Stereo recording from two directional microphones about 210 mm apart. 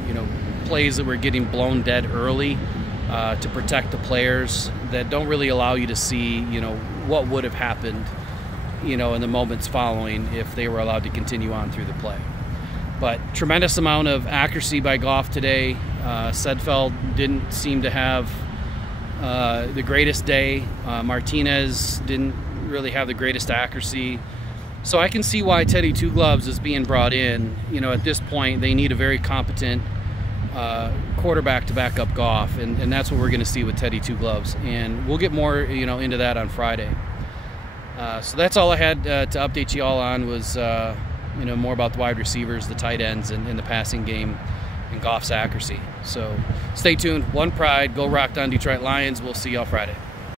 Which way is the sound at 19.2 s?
Centre (ahead or behind).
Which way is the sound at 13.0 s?
5° left (ahead or behind).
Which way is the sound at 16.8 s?
5° left (ahead or behind).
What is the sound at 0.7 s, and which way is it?
Speech, centre (ahead or behind).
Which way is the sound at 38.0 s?
5° left (ahead or behind).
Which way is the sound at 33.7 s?
5° left (ahead or behind).